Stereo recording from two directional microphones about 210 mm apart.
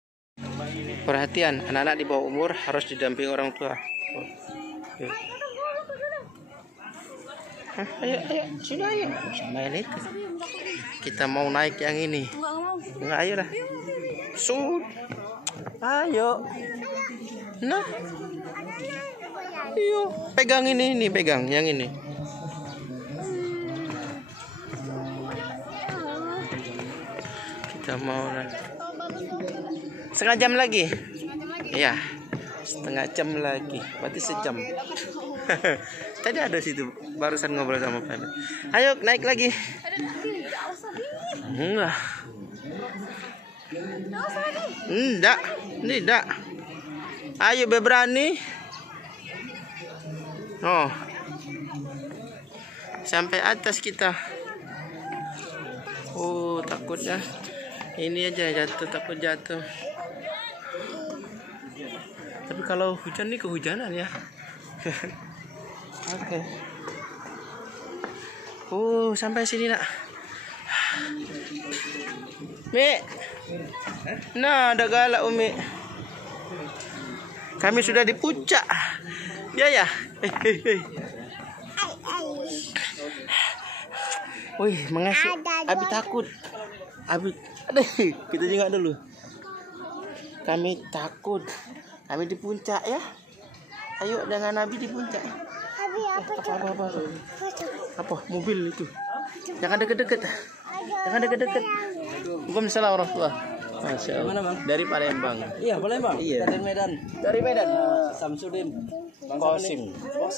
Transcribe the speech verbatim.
Perhatian, anak-anak di bawah umur harus didampingi orang tua. Oke. Hah, ayo, ayo, sudah ayo. Main itu. Kita mau naik yang ini. Enggak, ayo dah. Sud. Ayo. Nah. Ayo, pegang ini, nih pegang yang ini. Kita mau naik. Setengah jam lagi. Iya. Setengah jam lagi. Berarti sejam. Tadi ada situ barusan ngobrol sama Pak. Ayo naik lagi. Enggak. Enggak. Tidak. Ayo berani. Oh. Sampai atas kita. Oh, takutnya ini aja jatuh, takut jatuh. Tapi kalau hujan nih kehujanan ya. Oke. Okay. Oh, sampai sini nak. Mi. Nah, ada galak Umi. Kami sudah di puncak. Ya ya. Eh, eh, eh. Wih, mengasih. Abi takut. Abi, aduh, kita jengak dulu. Kami takut. Kami di puncak ya. Ayo dengan Nabi di puncak. Abi apa? Eh, apa, apa, apa, apa? Apa? Mobil itu. Jangan deket-deket. Jangan deket-deket. Waalaikumsalam warahmatullahi wabarakatuh. Masya Allah. Mana bang? Dari Palembang. Iya Palembang. Iya. Dari Medan. Dari Medan. Uh, Samsudin. Kosim.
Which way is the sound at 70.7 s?
5° left (ahead or behind).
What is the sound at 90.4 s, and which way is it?
Speech, 30° right (ahead or behind).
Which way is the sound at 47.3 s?
Centre (ahead or behind).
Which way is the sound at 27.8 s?
Centre (ahead or behind).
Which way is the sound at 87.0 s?
25° right (ahead or behind).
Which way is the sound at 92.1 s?
10° right (ahead or behind).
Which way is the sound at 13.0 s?
10° right (ahead or behind).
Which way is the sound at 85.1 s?
5° right (ahead or behind).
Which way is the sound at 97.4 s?
20° right (ahead or behind).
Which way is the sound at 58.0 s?
Centre (ahead or behind).